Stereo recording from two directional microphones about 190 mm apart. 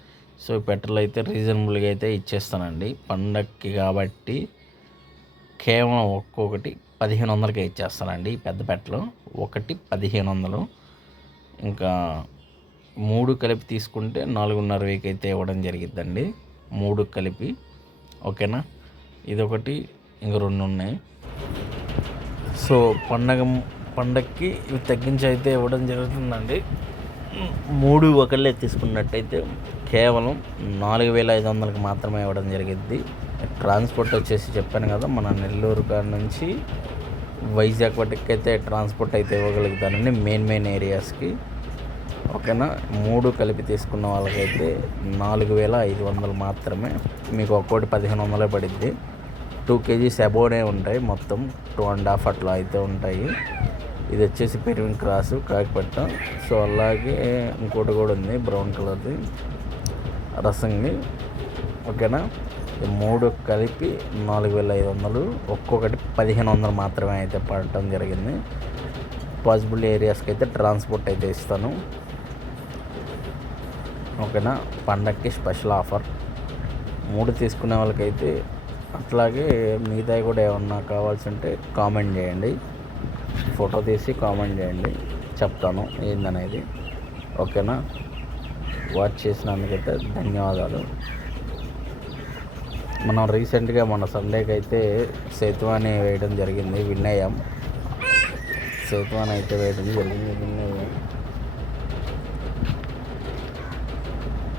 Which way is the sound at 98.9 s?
15° left (ahead or behind).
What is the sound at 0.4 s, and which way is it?
Speech, 10° left (ahead or behind).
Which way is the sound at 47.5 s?
10° left (ahead or behind).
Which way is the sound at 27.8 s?
10° left (ahead or behind).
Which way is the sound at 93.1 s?
15° left (ahead or behind).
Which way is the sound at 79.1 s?
15° left (ahead or behind).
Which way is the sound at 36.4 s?
15° left (ahead or behind).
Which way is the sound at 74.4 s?
10° left (ahead or behind).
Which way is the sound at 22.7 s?
10° left (ahead or behind).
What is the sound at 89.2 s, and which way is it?
Speech, 10° left (ahead or behind).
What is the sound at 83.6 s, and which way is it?
Speech, 15° left (ahead or behind).